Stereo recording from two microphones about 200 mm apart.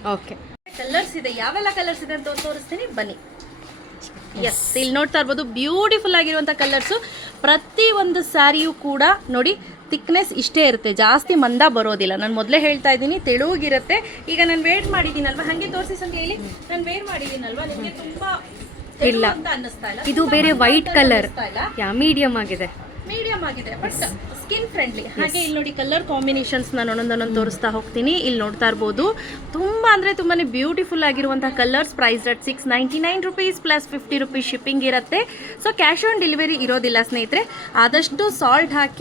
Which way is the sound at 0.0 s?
Centre (ahead or behind).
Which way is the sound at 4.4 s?
10° right (ahead or behind).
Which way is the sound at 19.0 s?
10° left (ahead or behind).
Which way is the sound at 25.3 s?
30° right (ahead or behind).